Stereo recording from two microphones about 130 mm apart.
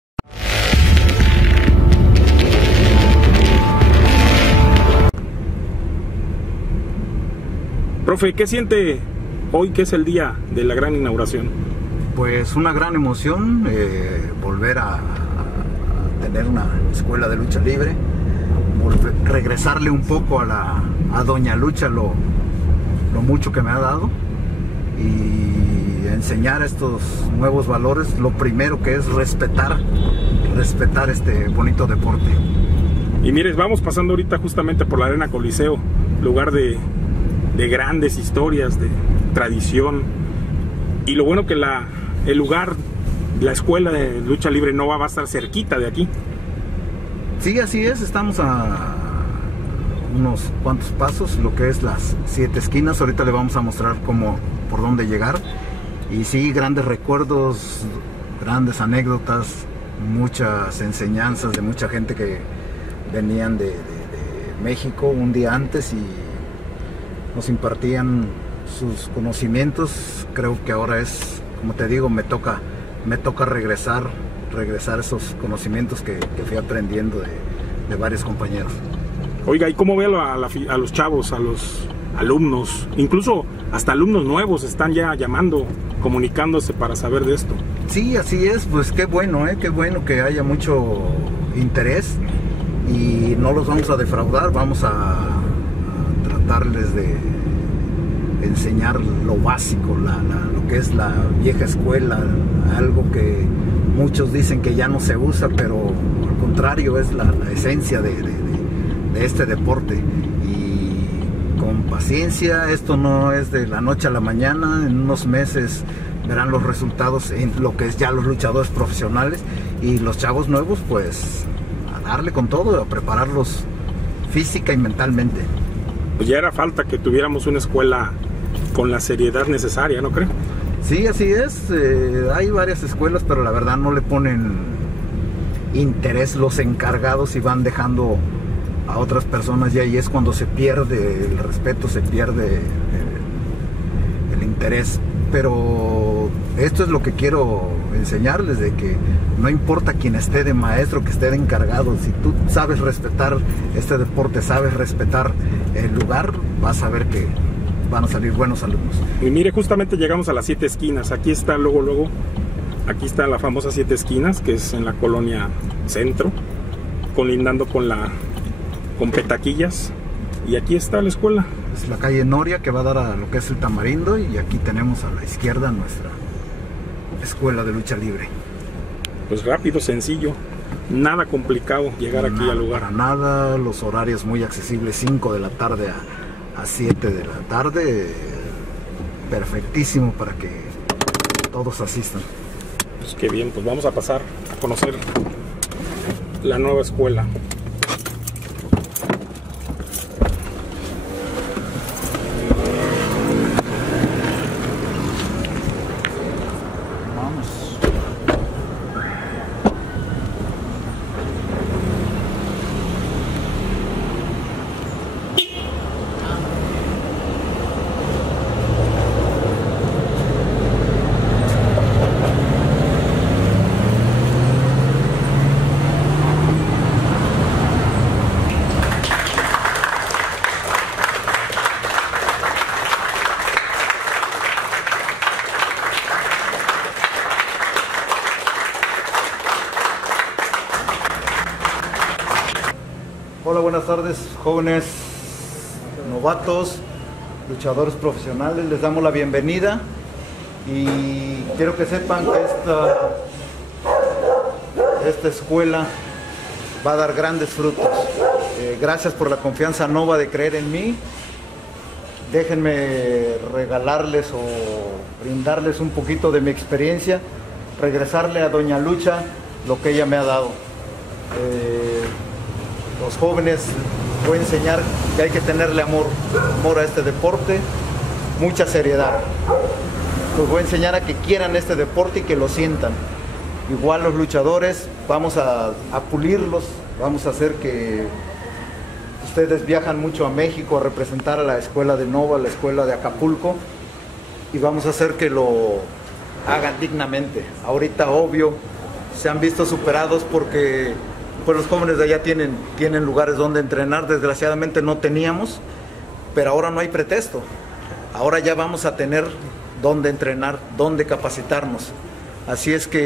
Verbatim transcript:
Profe, ¿qué siente hoy que es el día de la gran inauguración? Pues una gran emoción, eh, volver a, a tener una escuela de lucha libre, volver, regresarle un poco a, la, a Doña Lucha lo, lo mucho que me ha dado y enseñar estos nuevos valores, lo primero que es respetar, respetar este bonito deporte. Y mires, vamos pasando ahorita justamente por la Arena Coliseo, lugar de... de grandes historias, de tradición, y lo bueno que la, el lugar, la escuela de lucha libre Nova va a estar cerquita de aquí. Sí, así es, estamos a unos cuantos pasos, lo que es las siete esquinas. Ahorita le vamos a mostrar cómo, por dónde llegar, y sí, grandes recuerdos, grandes anécdotas, muchas enseñanzas de mucha gente que venían de, de, de México un día antes y nos impartían sus conocimientos. Creo que ahora es, como te digo, me toca, me toca regresar, regresar esos conocimientos que, que fui aprendiendo de, de varios compañeros. Oiga, ¿y cómo ve a, la, a los chavos, a los alumnos? Incluso hasta alumnos nuevos están ya llamando, comunicándose para saber de esto. Sí, así es, pues qué bueno, ¿eh? Qué bueno que haya mucho interés y no los vamos a defraudar, vamos a tratarles de enseñar lo básico, la, la, lo que es la vieja escuela, algo que muchos dicen que ya no se usa, pero al contrario es la, la esencia de, de, de, de este deporte. Y con paciencia, esto no es de la noche a la mañana, en unos meses verán los resultados en lo que es ya los luchadores profesionales, y los chavos nuevos pues a darle con todo, a prepararlos física y mentalmente. Pues ya era falta que tuviéramos una escuela con la seriedad necesaria, ¿no cree? Sí, así es. Eh, hay varias escuelas, pero la verdad no le ponen interés los encargados y van dejando a otras personas, y ahí es cuando se pierde el respeto, se pierde el, el interés. Pero esto es lo que quiero enseñarles, de que no importa quién esté de maestro, que esté de encargado, si tú sabes respetar este deporte, sabes respetar el lugar, vas a ver que van a salir buenos alumnos. Y mire, justamente llegamos a las siete esquinas. Aquí está, luego, luego, aquí está la famosa siete esquinas, que es en la colonia Centro, colindando con la con Petaquillas. Y aquí está la escuela. Es la calle Noria, que va a dar a lo que es el Tamarindo, y aquí tenemos a la izquierda nuestra escuela de lucha libre. Pues rápido, sencillo, nada complicado llegar aquí nada, al lugar. Para nada, los horarios muy accesibles, cinco de la tarde a, a siete de la tarde, perfectísimo para que todos asistan. Pues qué bien, pues vamos a pasar a conocer la nueva escuela. Hola, buenas tardes, jóvenes novatos, luchadores profesionales, les damos la bienvenida y quiero que sepan que esta, esta escuela va a dar grandes frutos. Eh, gracias por la confianza Nova de creer en mí. Déjenme regalarles o brindarles un poquito de mi experiencia, regresarle a Doña Lucha lo que ella me ha dado. Eh, Los jóvenes voy a enseñar que hay que tenerle amor, amor a este deporte, mucha seriedad. Los voy a enseñar a que quieran este deporte y que lo sientan. Igual los luchadores, vamos a, a pulirlos, vamos a hacer que ustedes viajan mucho a México a representar a la escuela de Nova, la escuela de Acapulco, y vamos a hacer que lo hagan dignamente. Ahorita, obvio, se han visto superados porque pues los jóvenes de allá tienen, tienen lugares donde entrenar. Desgraciadamente no teníamos, pero ahora no hay pretexto. Ahora ya vamos a tener donde entrenar, donde capacitarnos. Así es que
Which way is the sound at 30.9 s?
15° right (ahead or behind).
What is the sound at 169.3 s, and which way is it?
Speech, centre (ahead or behind).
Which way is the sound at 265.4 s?
10° right (ahead or behind).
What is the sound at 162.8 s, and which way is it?
Speech, 5° left (ahead or behind).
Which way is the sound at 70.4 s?
5° right (ahead or behind).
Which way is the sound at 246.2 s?
Centre (ahead or behind).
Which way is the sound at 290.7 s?
5° right (ahead or behind).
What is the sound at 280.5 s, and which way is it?
A man's voice, 5° right (ahead or behind).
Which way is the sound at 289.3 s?
5° right (ahead or behind).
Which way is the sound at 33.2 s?
5° left (ahead or behind).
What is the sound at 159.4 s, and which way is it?
Speech, centre (ahead or behind).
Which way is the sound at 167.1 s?
Centre (ahead or behind).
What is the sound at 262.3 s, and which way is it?
A man's voice, 5° right (ahead or behind).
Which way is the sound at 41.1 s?
10° left (ahead or behind).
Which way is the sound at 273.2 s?
5° left (ahead or behind).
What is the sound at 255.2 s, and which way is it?
A man's voice, 5° right (ahead or behind).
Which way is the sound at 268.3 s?
10° right (ahead or behind).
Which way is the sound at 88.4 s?
15° right (ahead or behind).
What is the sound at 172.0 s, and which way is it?
Speech, 15° right (ahead or behind).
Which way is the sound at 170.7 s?
Centre (ahead or behind).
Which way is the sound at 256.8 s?
5° right (ahead or behind).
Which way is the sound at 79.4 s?
Centre (ahead or behind).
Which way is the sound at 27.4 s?
20° right (ahead or behind).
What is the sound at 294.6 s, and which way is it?
A man's voice, centre (ahead or behind).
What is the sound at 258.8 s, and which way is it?
A man's voice, 5° right (ahead or behind).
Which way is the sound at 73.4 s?
5° right (ahead or behind).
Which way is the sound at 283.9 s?
5° right (ahead or behind).